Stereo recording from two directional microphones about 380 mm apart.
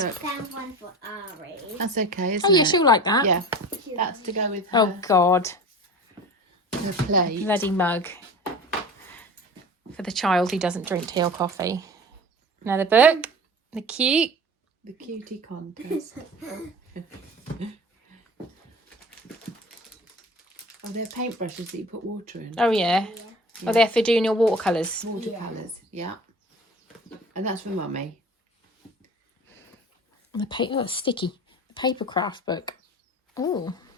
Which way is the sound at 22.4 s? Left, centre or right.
Centre.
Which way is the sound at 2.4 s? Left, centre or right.
Centre.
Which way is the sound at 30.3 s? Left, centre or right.
Centre.